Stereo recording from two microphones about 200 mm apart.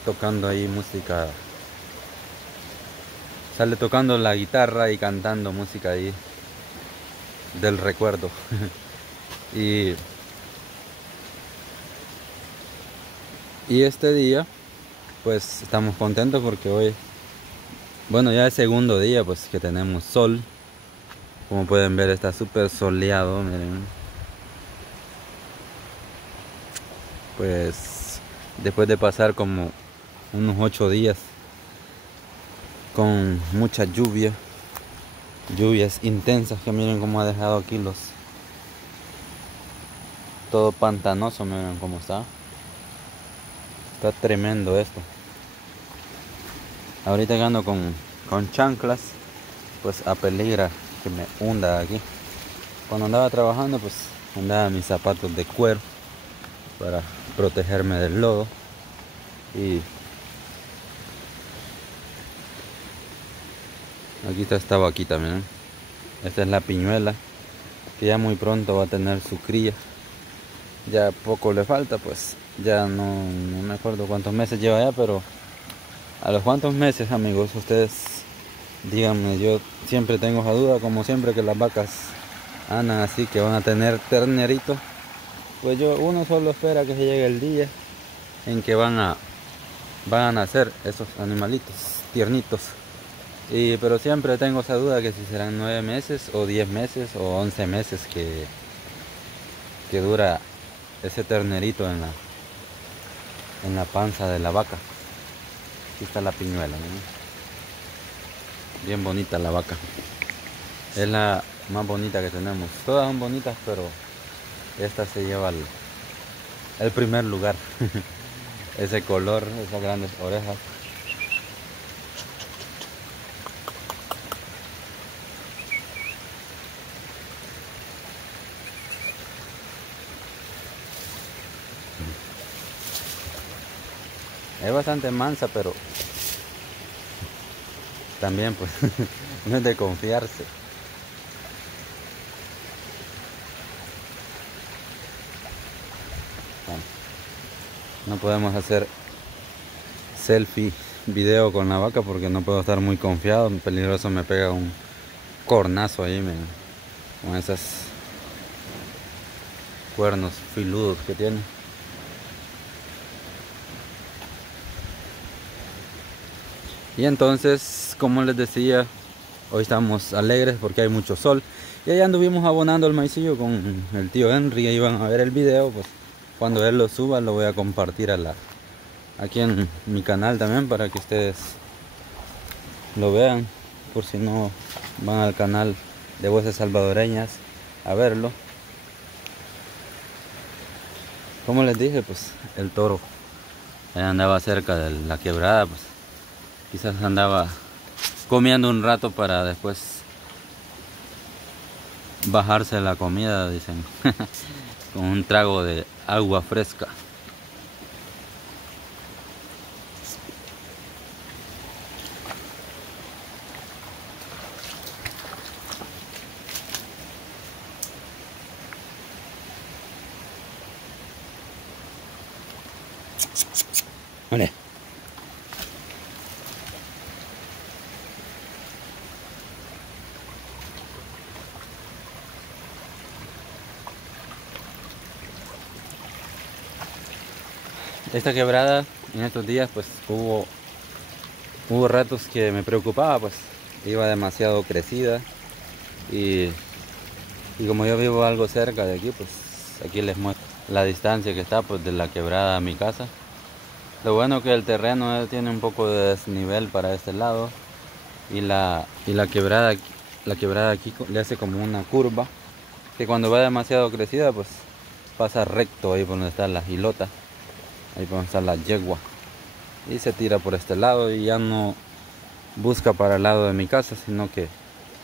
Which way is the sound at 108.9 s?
Centre (ahead or behind).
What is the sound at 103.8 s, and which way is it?
Speech, 15° right (ahead or behind).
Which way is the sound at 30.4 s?
30° right (ahead or behind).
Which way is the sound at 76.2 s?
5° left (ahead or behind).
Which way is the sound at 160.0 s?
Centre (ahead or behind).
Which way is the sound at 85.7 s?
35° right (ahead or behind).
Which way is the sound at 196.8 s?
10° right (ahead or behind).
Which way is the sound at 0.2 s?
15° right (ahead or behind).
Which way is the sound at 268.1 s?
15° right (ahead or behind).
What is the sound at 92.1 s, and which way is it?
Speech, 15° right (ahead or behind).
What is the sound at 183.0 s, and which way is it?
Speech, 25° right (ahead or behind).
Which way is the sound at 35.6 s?
25° right (ahead or behind).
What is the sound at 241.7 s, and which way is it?
Speech, 10° right (ahead or behind).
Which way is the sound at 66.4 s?
5° right (ahead or behind).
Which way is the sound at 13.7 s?
20° right (ahead or behind).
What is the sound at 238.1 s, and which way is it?
Speech, 5° right (ahead or behind).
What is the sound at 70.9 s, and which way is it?
Speech, 15° right (ahead or behind).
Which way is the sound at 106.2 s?
10° left (ahead or behind).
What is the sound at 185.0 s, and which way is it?
Speech, 20° right (ahead or behind).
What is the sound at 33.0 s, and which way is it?
Speech, 20° right (ahead or behind).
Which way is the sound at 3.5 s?
10° right (ahead or behind).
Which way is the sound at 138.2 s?
10° left (ahead or behind).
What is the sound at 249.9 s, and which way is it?
Speech, centre (ahead or behind).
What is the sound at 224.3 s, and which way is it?
Speech, 30° right (ahead or behind).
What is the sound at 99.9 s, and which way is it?
Speech, 10° right (ahead or behind).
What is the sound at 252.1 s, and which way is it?
Speech, 5° left (ahead or behind).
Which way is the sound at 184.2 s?
35° right (ahead or behind).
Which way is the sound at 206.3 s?
5° right (ahead or behind).